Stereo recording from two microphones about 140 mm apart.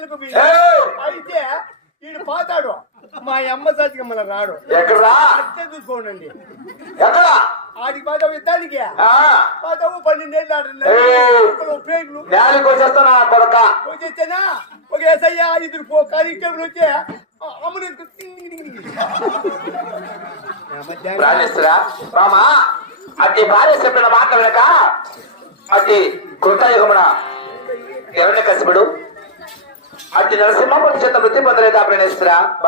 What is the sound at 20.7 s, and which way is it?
A man's voice, 50° left (ahead or behind).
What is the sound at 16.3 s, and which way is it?
Speech, 45° left (ahead or behind).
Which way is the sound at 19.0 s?
55° left (ahead or behind).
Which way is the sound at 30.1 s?
40° left (ahead or behind).